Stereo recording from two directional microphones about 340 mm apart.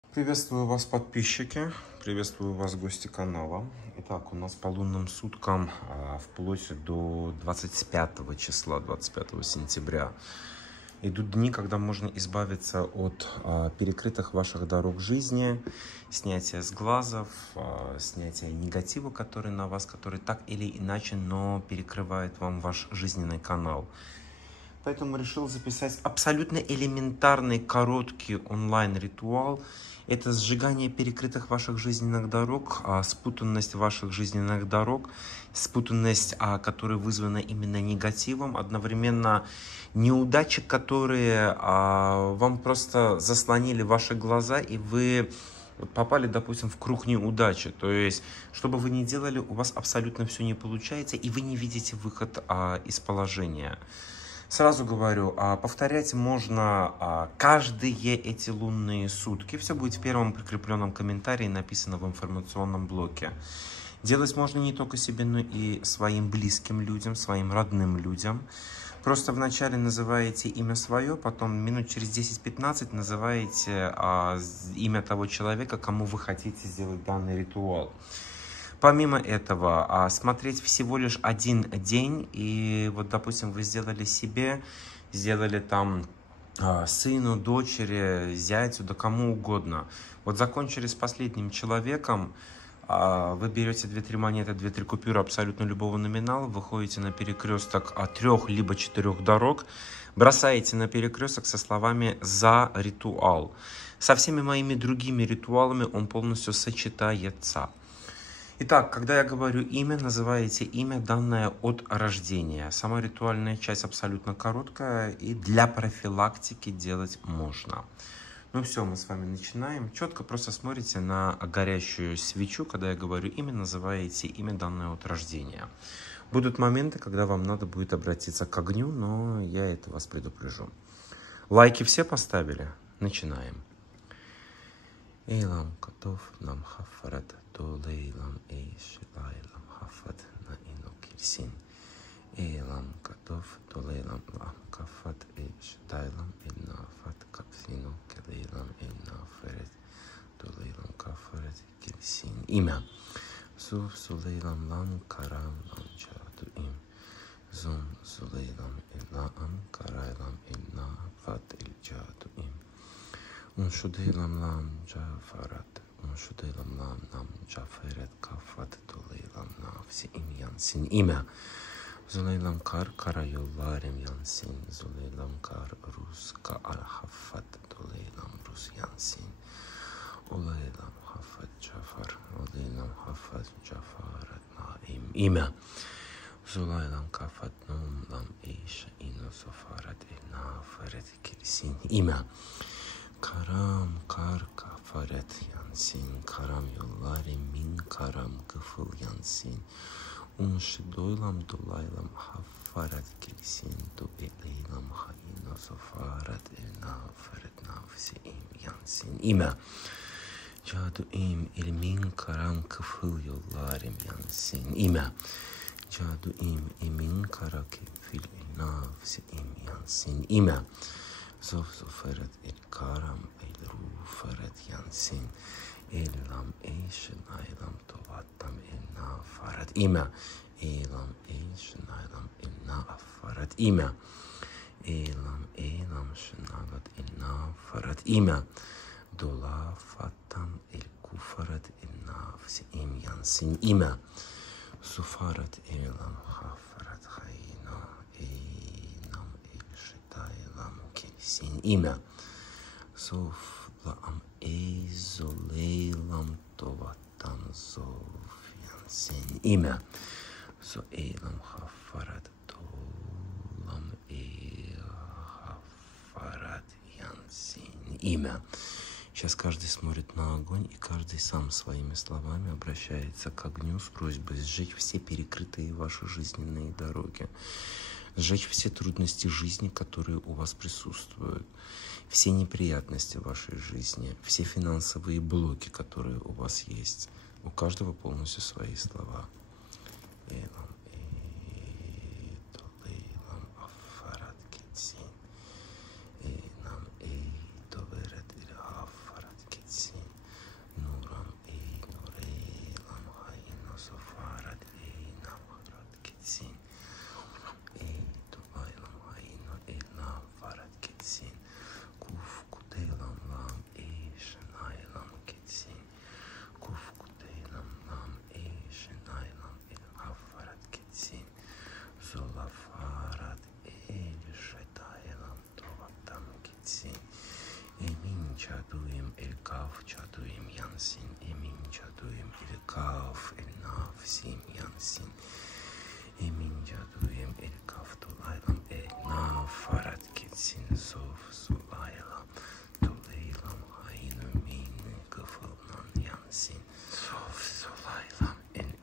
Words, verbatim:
Приветствую вас, подписчики, приветствую вас, гости канала. Итак, у нас по лунным суткам а, вплоть до двадцать пятого числа, двадцать пятого сентября, идут дни, когда можно избавиться от а, перекрытых ваших дорог жизни, снятия с глазов, а, снятия негатива, который на вас, который так или иначе, но перекрывает вам ваш жизненный канал. Поэтому решил записать абсолютно элементарный, короткий онлайн-ритуал. Это сжигание перекрытых ваших жизненных дорог, спутанность ваших жизненных дорог, спутанность, которая вызвана именно негативом, одновременно неудачи, которые вам просто заслонили ваши глаза, и вы попали, допустим, в круг неудачи. То есть, что бы вы ни делали, у вас абсолютно все не получается, и вы не видите выход из положения. Сразу говорю, повторять можно каждые эти лунные сутки. Все будет в первом прикрепленном комментарии, написано в информационном блоке. Делать можно не только себе, но и своим близким людям, своим родным людям. Просто вначале называете имя свое, потом минут через десять-пятнадцать называете имя того человека, кому вы хотите сделать данный ритуал. Помимо этого, смотреть всего лишь один день, и вот, допустим, вы сделали себе, сделали там сыну, дочери, зятю, да кому угодно. Вот закончили с последним человеком, вы берете две-три монеты, две-три купюры абсолютно любого номинала, выходите на перекресток от трех либо четырех дорог, бросаете на перекресток со словами «за ритуал». Со всеми моими другими ритуалами он полностью сочетается. Итак, когда я говорю имя, называете имя, данное от рождения. Сама ритуальная часть абсолютно короткая, и для профилактики делать можно. Ну все, мы с вами начинаем. Четко просто смотрите на горящую свечу. Когда я говорю имя, называете имя, данное от рождения. Будут моменты, когда вам надо будет обратиться к огню, но я это вас предупрежу. Лайки все поставили? Начинаем. Эйлам котов нам хафарат. Лейлам эйш лайлам хафат на инокирсин. Эйлам котов то лейлам лам кафат эйш тайлам иннафат капсину келейлам иннаферет то лейлам кафарет кирсин. Имя. Сув сулейлам лам карам лам чату им. Зум сулейлам иннаам карайлам иннафат иль чату им. Уншудейлам лам джафарат. Шудейлам лам нам джаферет кафат тулейлам навси им янсин. Имя. Зулейлам кар карайолларем янсин. Зулейлам кар рус каар хафат тулейлам рус янсин. Улейлам хафат джафар. Улейлам хафат джафарат наим. Имя. وصغيرا نوم لم إيش إنه سفارة إنا فرد كرسين إما karam kar kafaret yansın, karam yolları min karam gıfıl yansın. Unş doylam dolaylam hafaret kilisin, do eleylam hayina sofaret ena feret nafsi im yansın. İma cadu im ilmin karam kıfıl yollarım yansın. İma cadu im imin kara kefil nafsi im yansın. İma Zof zoferet el karam el ruferet yansın. Elam eşin aylam tovattam el nafaret ima. Elam eşin aylam el nafaret ima. Elam elam şınagat el nafaret ima. Dola fattam el kufaret el nafsi im yansın ima. Sufaret elam hafaret hayna. Elam el şitaylam Sin ima sof lam ezoleylam tovattam sof yansın ima so elam hafarat dolam e hafarat yansın ima. Сейчас каждый смотрит на огонь, и каждый сам своими словами обращается к огню с просьбой сжечь все перекрытые ваши жизненные дороги, сжечь все трудности жизни, которые у вас присутствуют, все неприятности в вашей жизни, все финансовые блоки, которые у вас есть. У каждого полностью свои слова. Çaduim el kaf çaduim yansın. Emin çaduim el kaf el nafsim yansın. Emin çaduim el kaf dolaylam el nafarat gitsin. Sof sulaylam dolaylam haynu min gıfılnan yansın. Sof sulaylam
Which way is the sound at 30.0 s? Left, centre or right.
Centre.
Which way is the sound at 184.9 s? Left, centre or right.
Centre.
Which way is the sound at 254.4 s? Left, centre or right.
Centre.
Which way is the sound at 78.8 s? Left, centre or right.
Centre.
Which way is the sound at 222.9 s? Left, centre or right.
Left.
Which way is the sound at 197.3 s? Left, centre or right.
Centre.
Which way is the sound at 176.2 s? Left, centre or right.
Centre.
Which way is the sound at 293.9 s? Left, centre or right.
Centre.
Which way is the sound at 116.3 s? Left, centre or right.
Centre.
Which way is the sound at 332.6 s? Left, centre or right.
Centre.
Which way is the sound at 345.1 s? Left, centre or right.
Centre.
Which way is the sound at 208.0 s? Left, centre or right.
Centre.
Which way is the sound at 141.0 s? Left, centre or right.
Centre.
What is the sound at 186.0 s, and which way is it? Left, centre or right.
Speech, centre.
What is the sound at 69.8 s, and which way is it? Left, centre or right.
Speech, centre.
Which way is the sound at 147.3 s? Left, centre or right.
Centre.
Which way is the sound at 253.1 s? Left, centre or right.
Left.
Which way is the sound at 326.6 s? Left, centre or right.
Centre.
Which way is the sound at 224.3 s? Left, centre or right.
Centre.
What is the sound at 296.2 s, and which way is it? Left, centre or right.
Dog, centre.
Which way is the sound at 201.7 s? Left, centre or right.
Left.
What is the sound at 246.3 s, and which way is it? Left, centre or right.
Whispering, centre.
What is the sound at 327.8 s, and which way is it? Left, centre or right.
Dog, centre.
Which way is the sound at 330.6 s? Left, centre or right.
Centre.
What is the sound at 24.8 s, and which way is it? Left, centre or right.
Speech, centre.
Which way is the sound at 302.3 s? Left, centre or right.
Centre.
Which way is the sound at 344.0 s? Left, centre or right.
Centre.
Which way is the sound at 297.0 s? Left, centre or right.
Centre.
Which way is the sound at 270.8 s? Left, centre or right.
Centre.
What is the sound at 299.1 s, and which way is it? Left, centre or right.
Writing, centre.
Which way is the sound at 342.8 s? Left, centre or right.
Centre.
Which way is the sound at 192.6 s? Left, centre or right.
Centre.